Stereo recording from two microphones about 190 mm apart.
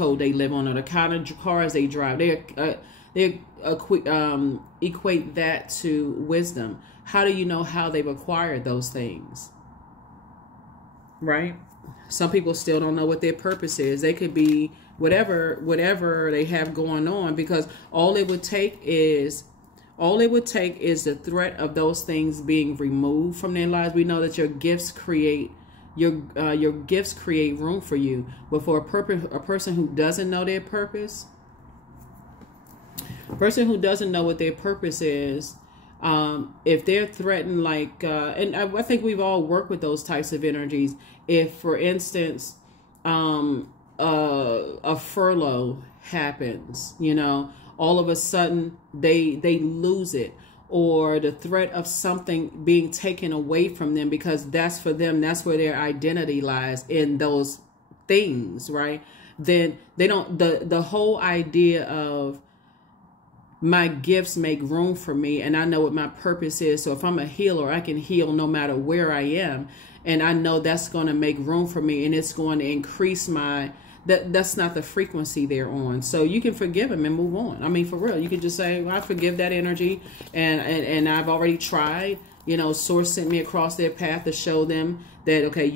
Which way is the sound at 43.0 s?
40° left (ahead or behind).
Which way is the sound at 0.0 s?
45° left (ahead or behind).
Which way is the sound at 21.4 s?
45° left (ahead or behind).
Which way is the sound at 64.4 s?
40° left (ahead or behind).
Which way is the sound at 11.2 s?
45° left (ahead or behind).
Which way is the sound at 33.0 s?
40° left (ahead or behind).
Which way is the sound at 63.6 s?
45° left (ahead or behind).